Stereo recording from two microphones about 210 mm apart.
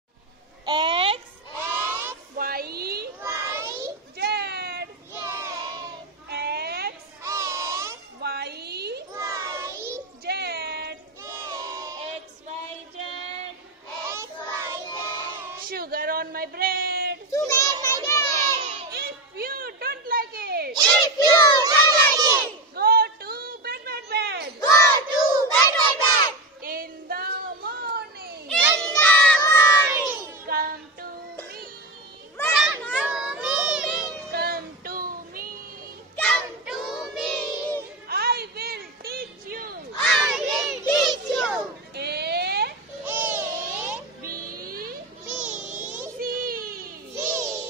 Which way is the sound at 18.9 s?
50° right (ahead or behind).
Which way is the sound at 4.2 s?
50° right (ahead or behind).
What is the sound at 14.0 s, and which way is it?
Child singing, 10° right (ahead or behind).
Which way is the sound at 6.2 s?
50° right (ahead or behind).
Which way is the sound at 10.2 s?
50° right (ahead or behind).